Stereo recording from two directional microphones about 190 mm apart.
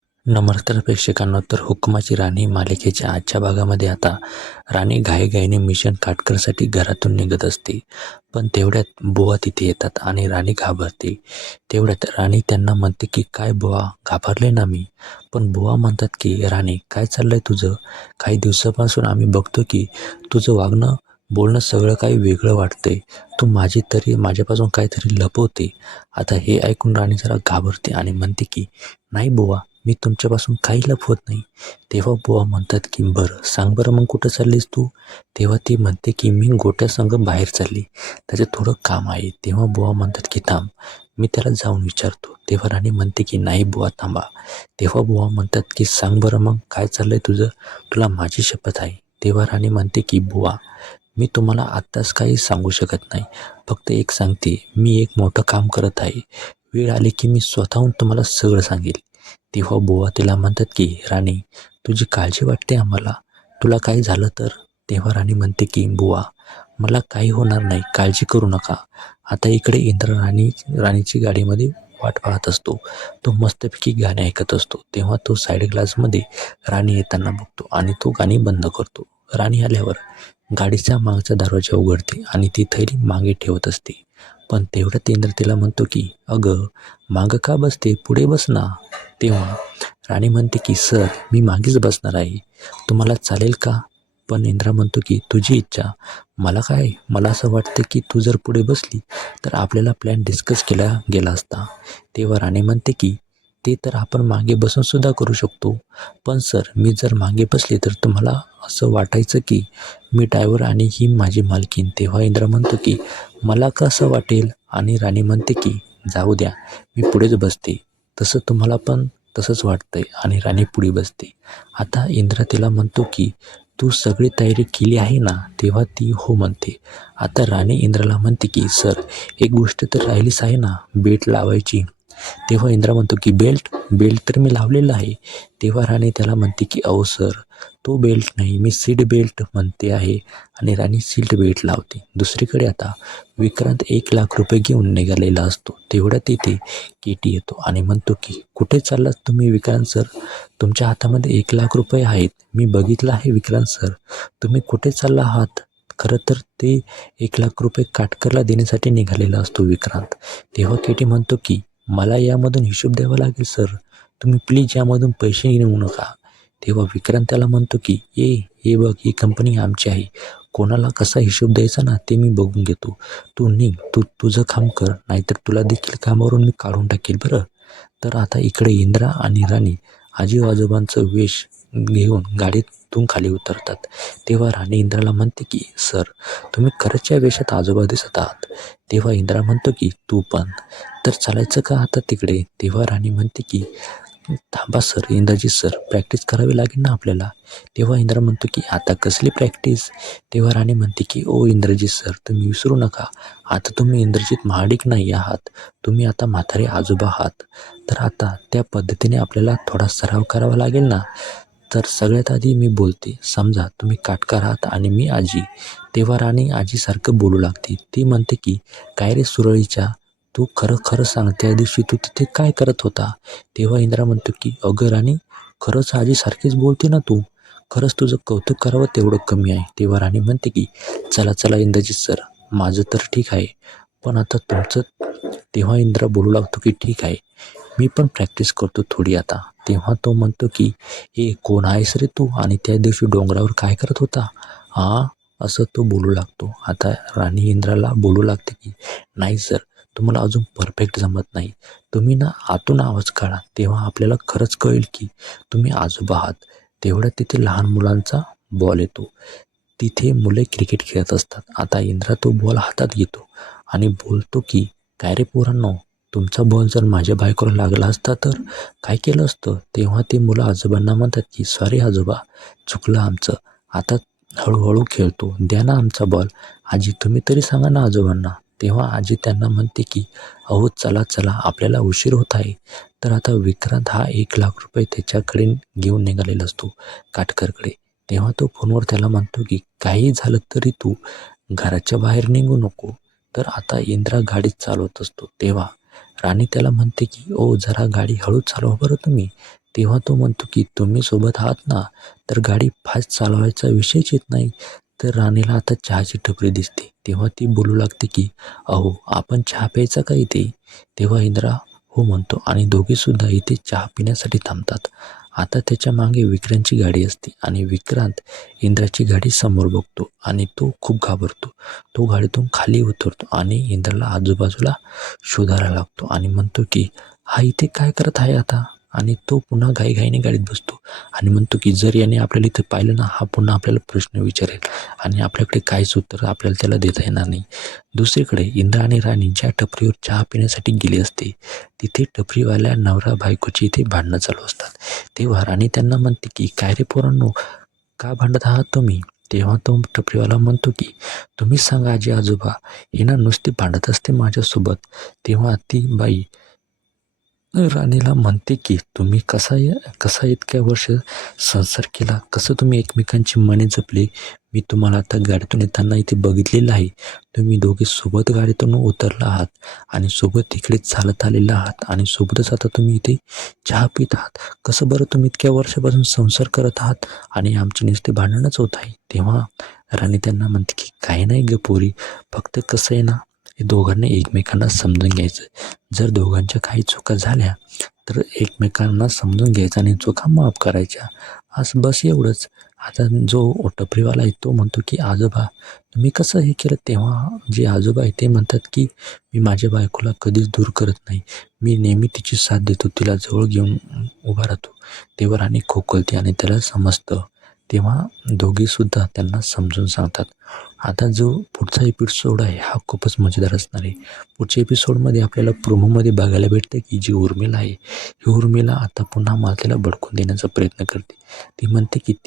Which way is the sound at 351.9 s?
40° right (ahead or behind).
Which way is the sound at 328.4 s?
35° right (ahead or behind).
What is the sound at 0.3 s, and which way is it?
Speech, 30° right (ahead or behind).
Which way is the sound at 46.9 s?
25° right (ahead or behind).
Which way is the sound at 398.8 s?
30° right (ahead or behind).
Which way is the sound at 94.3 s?
25° right (ahead or behind).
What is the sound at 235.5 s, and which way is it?
Speech, 25° right (ahead or behind).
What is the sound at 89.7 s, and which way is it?
Speech, 30° right (ahead or behind).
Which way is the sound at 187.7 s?
20° right (ahead or behind).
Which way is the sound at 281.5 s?
25° right (ahead or behind).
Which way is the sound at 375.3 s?
35° right (ahead or behind).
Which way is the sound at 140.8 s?
25° right (ahead or behind).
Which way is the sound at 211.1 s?
25° right (ahead or behind).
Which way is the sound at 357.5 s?
45° right (ahead or behind).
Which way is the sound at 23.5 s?
25° right (ahead or behind).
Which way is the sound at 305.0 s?
25° right (ahead or behind).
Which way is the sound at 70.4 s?
30° right (ahead or behind).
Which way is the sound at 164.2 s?
20° right (ahead or behind).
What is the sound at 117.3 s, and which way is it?
Speech, 25° right (ahead or behind).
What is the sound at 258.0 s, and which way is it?
Speech, 20° right (ahead or behind).